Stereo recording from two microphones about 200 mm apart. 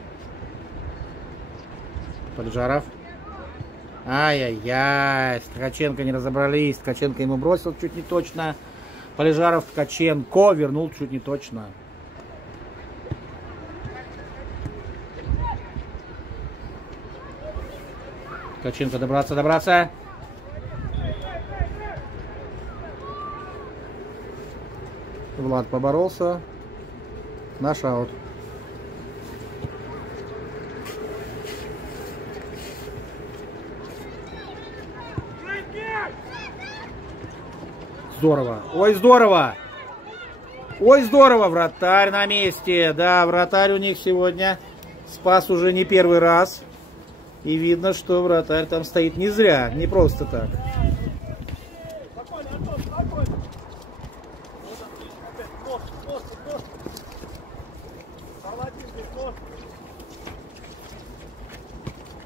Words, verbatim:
Поджаров. Ай-яй-яй. С Ткаченко не разобрались. Ткаченко ему бросил чуть не точно. Полежаров Ткаченко вернул чуть не точно. Ткаченко добраться, добраться. Влад поборолся. Наш аут. Здорово. Ой, здорово. Ой, здорово. Вратарь на месте. Да, вратарь у них сегодня спас уже не первый раз. И видно, что вратарь там стоит не зря. Не просто так.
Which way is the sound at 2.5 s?
5° right (ahead or behind).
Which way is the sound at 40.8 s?
15° left (ahead or behind).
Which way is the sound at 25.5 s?
20° right (ahead or behind).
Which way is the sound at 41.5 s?
10° left (ahead or behind).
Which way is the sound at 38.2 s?
10° left (ahead or behind).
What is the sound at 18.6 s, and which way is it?
Speech, centre (ahead or behind).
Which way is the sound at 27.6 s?
20° right (ahead or behind).